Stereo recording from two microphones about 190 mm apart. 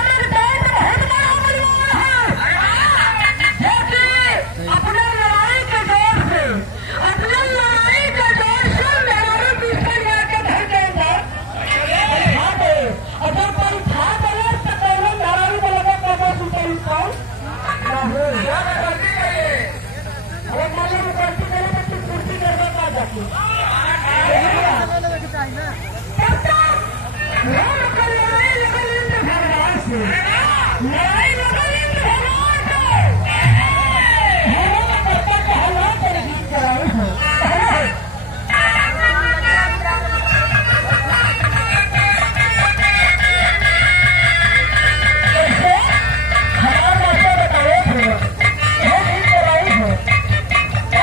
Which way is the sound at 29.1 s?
55° left (ahead or behind).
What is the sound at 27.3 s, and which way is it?
Vehicle, 65° left (ahead or behind).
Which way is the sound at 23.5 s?
35° left (ahead or behind).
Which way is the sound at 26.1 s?
55° left (ahead or behind).